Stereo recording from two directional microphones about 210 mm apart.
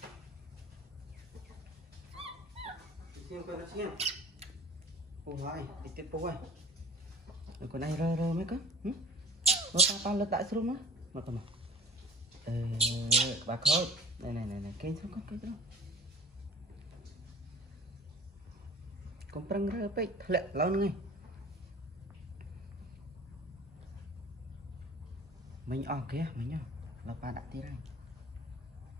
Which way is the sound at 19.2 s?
50° right (ahead or behind).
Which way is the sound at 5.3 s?
50° right (ahead or behind).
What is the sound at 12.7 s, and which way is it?
Speech, 30° right (ahead or behind).